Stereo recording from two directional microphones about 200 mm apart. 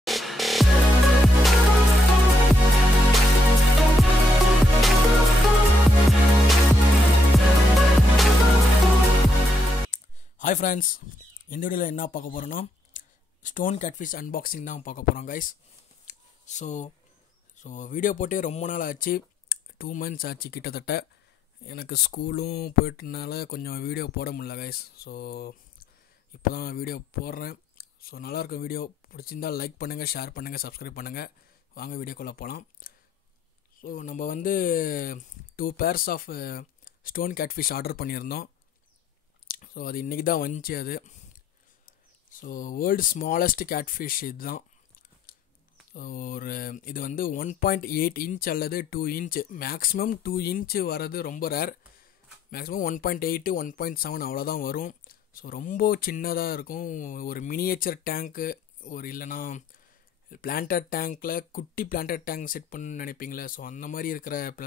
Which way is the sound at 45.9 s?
45° left (ahead or behind).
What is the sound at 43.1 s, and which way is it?
Speech, 45° left (ahead or behind).